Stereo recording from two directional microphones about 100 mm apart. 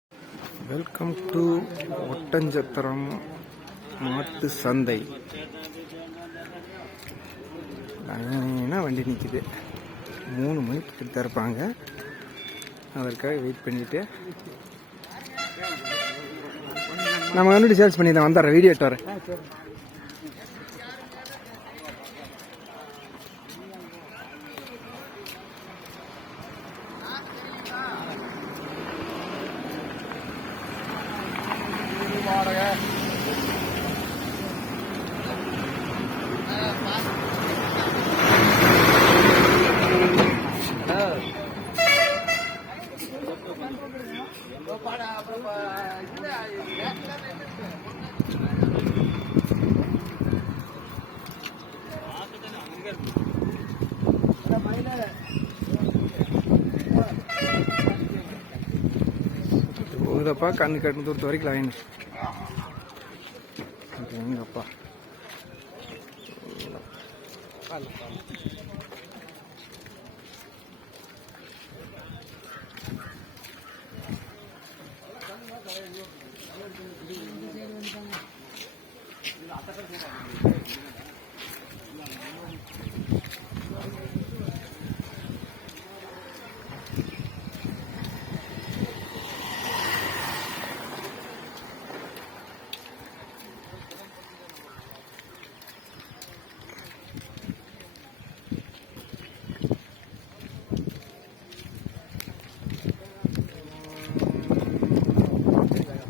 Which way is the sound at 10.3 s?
10° left (ahead or behind).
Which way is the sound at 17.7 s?
35° left (ahead or behind).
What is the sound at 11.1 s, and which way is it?
Speech, 35° left (ahead or behind).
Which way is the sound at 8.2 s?
25° left (ahead or behind).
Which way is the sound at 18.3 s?
15° left (ahead or behind).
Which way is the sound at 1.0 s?
30° left (ahead or behind).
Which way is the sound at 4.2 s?
30° left (ahead or behind).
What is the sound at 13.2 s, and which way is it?
Speech, 20° left (ahead or behind).